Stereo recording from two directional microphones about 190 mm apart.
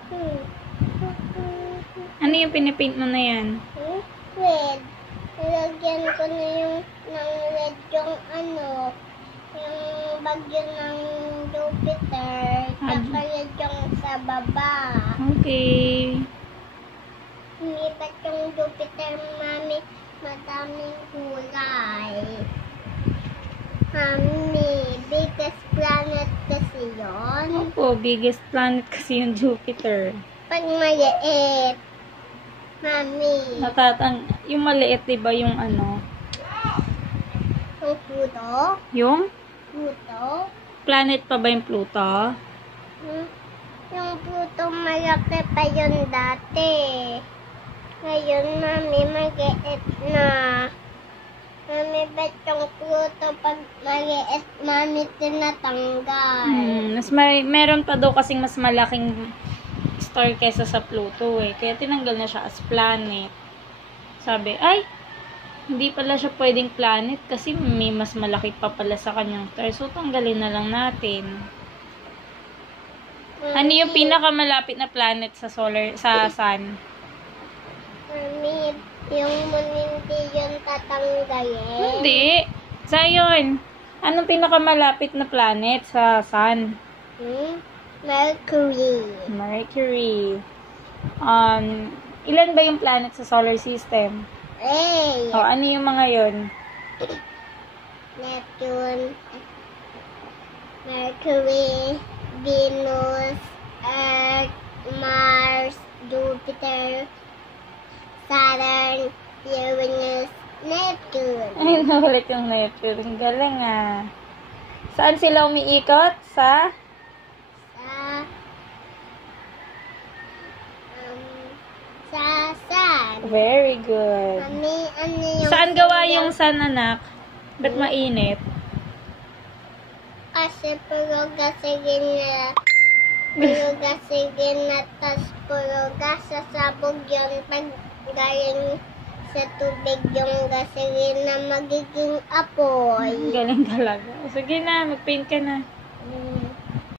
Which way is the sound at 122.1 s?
15° left (ahead or behind).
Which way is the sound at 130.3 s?
25° left (ahead or behind).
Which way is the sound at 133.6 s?
25° left (ahead or behind).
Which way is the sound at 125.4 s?
Centre (ahead or behind).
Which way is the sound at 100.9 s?
20° left (ahead or behind).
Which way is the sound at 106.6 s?
15° left (ahead or behind).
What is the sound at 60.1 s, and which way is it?
Child singing, 15° right (ahead or behind).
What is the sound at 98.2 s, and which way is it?
A woman's voice, 15° left (ahead or behind).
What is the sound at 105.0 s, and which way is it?
Child singing, 15° left (ahead or behind).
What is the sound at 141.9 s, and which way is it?
Child singing, 15° left (ahead or behind).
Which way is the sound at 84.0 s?
15° left (ahead or behind).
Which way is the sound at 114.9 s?
15° left (ahead or behind).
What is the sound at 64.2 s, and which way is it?
A woman's voice, 10° right (ahead or behind).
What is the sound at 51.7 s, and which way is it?
Child singing, 10° left (ahead or behind).